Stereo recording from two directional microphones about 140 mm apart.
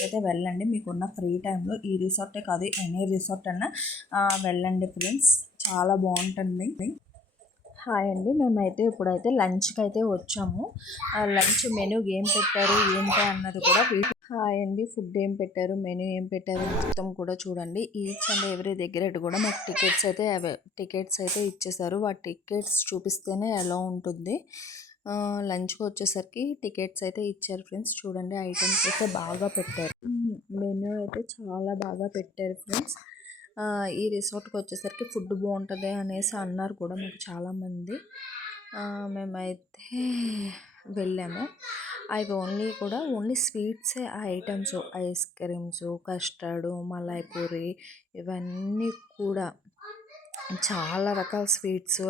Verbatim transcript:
అయితే వెళ్ళండి, మీకున్న ఫ్రీ టైంలో ఈ రిసార్టే కాదు ఎనీ రిసార్ట్ అన్నా వెళ్ళండి ఫ్రెండ్స్, చాలా బాగుంటుంది. హాయ్ అండి, మేమైతే ఇప్పుడైతే లంచ్కి అయితే వచ్చాము. లంచ్ మెనూ ఏం పెట్టారు ఏంటి అన్నది కూడా హాయ్ అండి ఫుడ్ ఏం పెట్టారు మెనూ ఏం పెట్టారు మొత్తం కూడా చూడండి. ఈచ్ అండ్ ఎవ్రీ దగ్గర కూడా మాకు టికెట్స్ అయితే టికెట్స్ అయితే ఇచ్చేసారు. వాటి టికెట్స్ చూపిస్తేనే ఎలా ఉంటుంది. లంచ్కి వచ్చేసరికి టికెట్స్ అయితే ఇచ్చారు ఫ్రెండ్స్. చూడండి ఐటమ్స్ అయితే బాగా పెట్టారు, మెనూ అయితే చాలా బాగా పెట్టారు ఫ్రెండ్స్. ఈ రిసార్ట్కి వచ్చేసరికి ఫుడ్ బాగుంటుంది అనేసి అన్నారు కూడా మాకు చాలామంది. మేమైతే వెళ్ళాము. అవి ఓన్లీ కూడా only స్వీట్సే items, ice creams, custard, Malay puri, ఇవన్నీ కూడా చాలా రకాల స్వీట్స్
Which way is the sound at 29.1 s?
25° left (ahead or behind).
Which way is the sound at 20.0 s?
25° left (ahead or behind).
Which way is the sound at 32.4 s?
10° left (ahead or behind).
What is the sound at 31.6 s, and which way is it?
Speech, 20° left (ahead or behind).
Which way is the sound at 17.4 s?
10° left (ahead or behind).